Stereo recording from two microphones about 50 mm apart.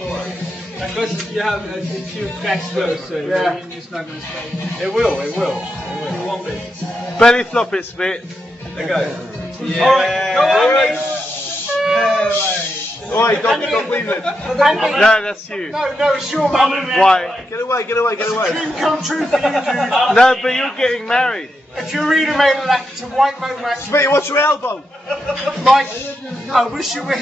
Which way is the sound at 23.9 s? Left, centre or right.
Left.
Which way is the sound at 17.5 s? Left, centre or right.
Left.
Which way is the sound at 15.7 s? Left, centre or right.
Centre.